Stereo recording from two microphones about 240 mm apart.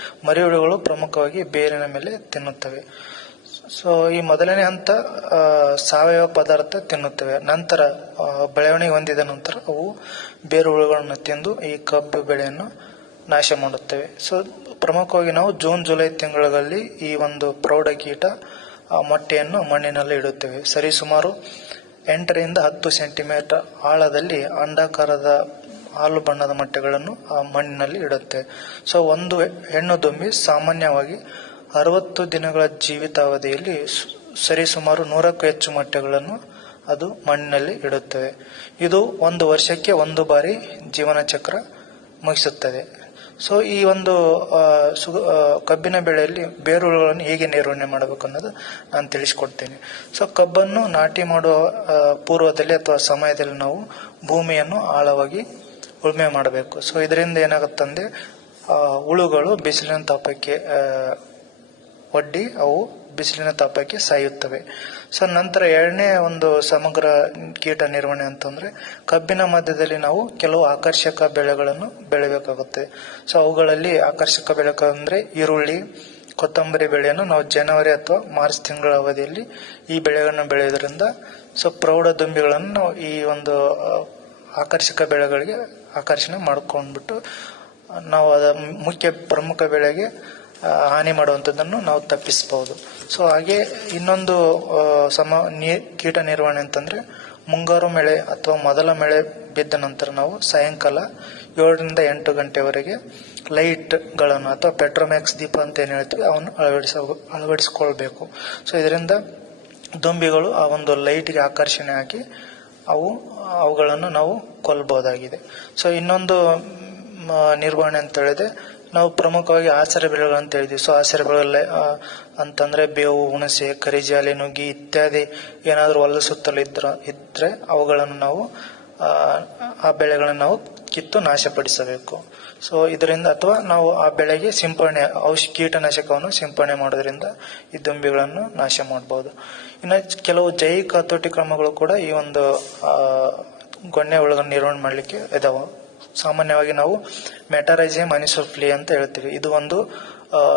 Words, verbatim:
ಮರಿಹುಳುಗಳು ಪ್ರಮುಖವಾಗಿ ಬೇರಿನ ಮೇಲೆ ತಿನ್ನುತ್ತವೆ. ಸೊ ಈ ಮೊದಲನೇ ಹಂತ ಸಾವಯವ ಪದಾರ್ಥ ತಿನ್ನುತ್ತವೆ. ನಂತರ ಬೆಳವಣಿಗೆ ಹೊಂದಿದ ನಂತರ ಅವು ಬೇರುಹುಳುಗಳನ್ನು ತಿಂದು ಈ ಕಬ್ಬು ಬೆಳೆಯನ್ನು ನಾಶ ಮಾಡುತ್ತವೆ. ಸೊ ಪ್ರಮುಖವಾಗಿ ನಾವು ಜೂನ್ ಜುಲೈ ತಿಂಗಳಲ್ಲಿ ಈ ಒಂದು ಪ್ರೌಢಕೀಟ ಮೊಟ್ಟೆಯನ್ನು ಮಣ್ಣಿನಲ್ಲಿ ಇಡುತ್ತೇವೆ. ಸರಿಸುಮಾರು ಎಂಟರಿಂದ ಹತ್ತು ಸೆಂಟಿಮೀಟರ್ ಆಳದಲ್ಲಿ ಅಂಡಾಕಾರದ ಹಾಲು ಬಣ್ಣದ ಮೊಟ್ಟೆಗಳನ್ನು ಆ ಮಣ್ಣಿನಲ್ಲಿ ಇಡುತ್ತೆ. ಸೊ ಒಂದು ಹೆಣ್ಣು ದುಂಬಿ ಸಾಮಾನ್ಯವಾಗಿ ಅರವತ್ತು ದಿನಗಳ ಜೀವಿತಾವಧಿಯಲ್ಲಿ ಸರಿಸುಮಾರು ನೂರಕ್ಕೂ ಹೆಚ್ಚು ಮೊಟ್ಟೆಗಳನ್ನು ಅದು ಮಣ್ಣಿನಲ್ಲಿ ಇಡುತ್ತದೆ. ಇದು ಒಂದು ವರ್ಷಕ್ಕೆ ಒಂದು ಬಾರಿ ಜೀವನ ಚಕ್ರ ಮುಗಿಸುತ್ತದೆ. ಸೊ ಈ ಒಂದು ಕಬ್ಬಿನ ಬೆಳೆಯಲ್ಲಿ ಬೇರುಗಳನ್ನು ಹೇಗೆ ನಿರ್ವಹಣೆ ಮಾಡಬೇಕು ಅನ್ನೋದು ನಾನು ತಿಳಿಸಿಕೊಡ್ತೇನೆ. ಸೊ ಕಬ್ಬನ್ನು ನಾಟಿ ಮಾಡುವ ಪೂರ್ವದಲ್ಲಿ ಅಥವಾ ಸಮಯದಲ್ಲಿ ನಾವು ಭೂಮಿಯನ್ನು ಆಳವಾಗಿ ಉಳುಮೆ ಮಾಡಬೇಕು. ಸೊ ಇದರಿಂದ ಏನಾಗುತ್ತಂದ್ರೆ ಹುಳುಗಳು ಬಿಸಿಲಿನ ತಾಪಕ್ಕೆ ಒಡ್ಡಿ ಅವು ಬಿಸಿಲಿನ ತಾಪಕ್ಕೆ ಸಾಯುತ್ತವೆ. ಸೊ ನಂತರ ಎರಡನೇ ಒಂದು ಸಮಗ್ರ ಕೀಟ ನಿರ್ವಹಣೆ ಅಂತಂದ್ರೆ ಕಬ್ಬಿನ ಮಧ್ಯದಲ್ಲಿ ನಾವು ಕೆಲವು ಆಕರ್ಷಕ ಬೆಳೆಗಳನ್ನು ಬೆಳೆಯಬೇಕಾಗುತ್ತೆ. ಸೊ ಅವುಗಳಲ್ಲಿ ಆಕರ್ಷಕ ಬೆಳೆಗಳಂದ್ರೆ ಈರುಳ್ಳಿ, ಕೊತ್ತಂಬರಿ ಬೆಳೆಯನ್ನು ನಾವು ಜನವರಿ ಅಥವಾ ಮಾರ್ಚ್ ತಿಂಗಳ ಅವಧಿಯಲ್ಲಿ ಈ ಬೆಳೆಗಳನ್ನು ಬೆಳೆಯೋದ್ರಿಂದ ಸೊ ಪ್ರೌಢ ದುಂಬಿಗಳನ್ನು ನಾವು ಈ ಒಂದು ಆಕರ್ಷಕ ಬೆಳೆಗಳಿಗೆ ಆಕರ್ಷಣೆ ಮಾಡ್ಕೊಂಡ್ಬಿಟ್ಟು ನಾವು ಅದ ಮುಖ್ಯ ಪ್ರಮುಖ ಬೆಳೆಗೆ ಹಾನಿ ಮಾಡುವಂಥದ್ದನ್ನು ನಾವು ತಪ್ಪಿಸಬಹುದು. ಸೊ ಹಾಗೆ ಇನ್ನೊಂದು ಸಮ ನೀ ಕೀಟ ನಿರ್ವಹಣೆ ಅಂತಂದ್ರೆ ಮುಂಗಾರು ಮಳೆ ಅಥವಾ ಮೊದಲ ಮಳೆ ಬಿದ್ದ ನಂತರ ನಾವು ಸಾಯಂಕಾಲ ಏಳರಿಂದ ಎಂಟು ಗಂಟೆವರೆಗೆ ಲೈಟ್ ಗಳನ್ನು ಅಥವಾ ಪೆಟ್ರೋಮ್ಯಾಕ್ಸ್ ದೀಪ ಅಂತ ಏನ್ ಹೇಳ್ತೀವಿ ಅವನ್ನು ಅಳವಡಿಸ ಅಳವಡಿಸಿಕೊಳ್ಬೇಕು. ಸೊ ಇದರಿಂದ ದುಂಬಿಗಳು ಆ ಒಂದು ಲೈಟ್ಗೆ ಆಕರ್ಷಣೆ ಆಗಿ ಅವು ಅವುಗಳನ್ನು ನಾವು ಕೊಲ್ಲಬಹುದಾಗಿದೆ. ಸೊ ಇನ್ನೊಂದು ನಿರ್ವಹಣೆ ಅಂತ ಹೇಳಿದ್ರೆ ನಾವು ಪ್ರಮುಖವಾಗಿ ಆಸರೆ ಬೆಳೆಗಳು ಅಂತ ಹೇಳಿದ್ವಿ. ಸೊ ಆಸರೆ ಬೆಳೆಗಳಲ್ಲೇ ಅಂತಂದ್ರೆ ಬೇವು, ಹುಣಸೆ, ಕರಿಜಾಲಿ, ನುಗ್ಗಿ ಇತ್ಯಾದಿ ಏನಾದರೂ ಹೊಲ ಸುತ್ತಲೂ ಇದ್ರ ಇದ್ರೆ ಅವುಗಳನ್ನು ನಾವು ಆ ಬೆಳೆಗಳನ್ನು ನಾವು ಕಿತ್ತು ನಾಶಪಡಿಸಬೇಕು. ಸೊ ಇದರಿಂದ ಅಥವಾ ನಾವು ಆ ಬೆಳೆಗೆ ಸಿಂಪರಣೆ ಔಷಧ ಕೀಟನಾಶಕವನ್ನು ಸಿಂಪರಣೆ ಮಾಡೋದ್ರಿಂದ ಈ ದುಂಬಿಗಳನ್ನು ನಾಶ ಮಾಡಬಹುದು. ಇನ್ನು ಕೆಲವು ಜೈವಿಕ ಹತೋಟಿ ಕ್ರಮಗಳು ಕೂಡ ಈ ಒಂದು ಗೊಣ್ಣೆ ಹುಳುಗಳನ್ನು ನಿರ್ವಹಣೆ ಮಾಡಲಿಕ್ಕೆ ಇದಾವೆ. ಸಾಮಾನ್ಯವಾಗಿ ನಾವು ಮೆಟಾರೈಸಿಯಂ ಅನಿಸೋಫ್ಲಿ ಅಂತ ಹೇಳ್ತೀವಿ. ಇದು ಒಂದು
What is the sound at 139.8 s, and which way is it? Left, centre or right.
A man's voice, left.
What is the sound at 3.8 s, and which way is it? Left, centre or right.
A man's voice, left.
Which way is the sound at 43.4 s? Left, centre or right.
Left.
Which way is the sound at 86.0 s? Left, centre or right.
Left.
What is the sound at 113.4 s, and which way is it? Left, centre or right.
A man's voice, left.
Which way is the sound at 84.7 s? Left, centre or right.
Left.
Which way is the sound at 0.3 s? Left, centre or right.
Left.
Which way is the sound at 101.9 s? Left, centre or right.
Left.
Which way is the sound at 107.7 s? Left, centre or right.
Left.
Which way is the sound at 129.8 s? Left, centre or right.
Left.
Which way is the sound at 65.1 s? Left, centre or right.
Left.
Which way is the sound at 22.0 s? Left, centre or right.
Left.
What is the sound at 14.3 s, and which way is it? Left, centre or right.
A man's voice, left.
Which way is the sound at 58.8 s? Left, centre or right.
Left.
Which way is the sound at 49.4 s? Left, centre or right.
Left.